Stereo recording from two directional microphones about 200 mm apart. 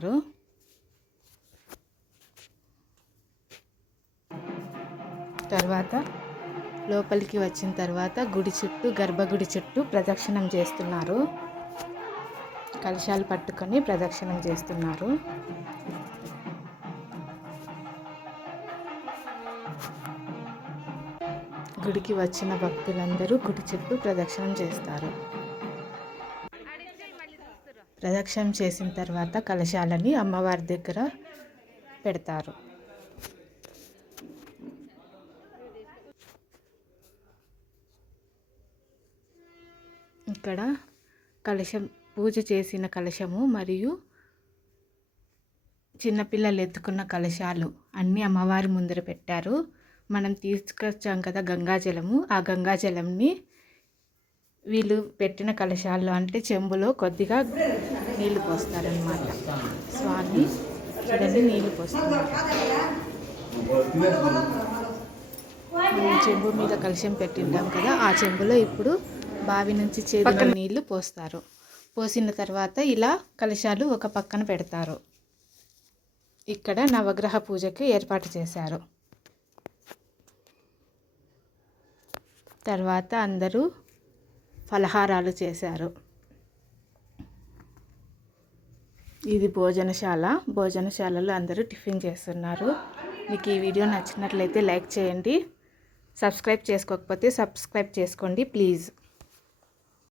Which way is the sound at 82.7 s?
Centre (ahead or behind).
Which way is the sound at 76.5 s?
Centre (ahead or behind).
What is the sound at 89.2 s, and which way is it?
A woman's voice, 10° right (ahead or behind).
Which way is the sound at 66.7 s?
Centre (ahead or behind).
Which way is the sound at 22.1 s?
Centre (ahead or behind).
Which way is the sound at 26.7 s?
5° right (ahead or behind).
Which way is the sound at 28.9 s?
Centre (ahead or behind).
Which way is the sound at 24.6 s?
20° right (ahead or behind).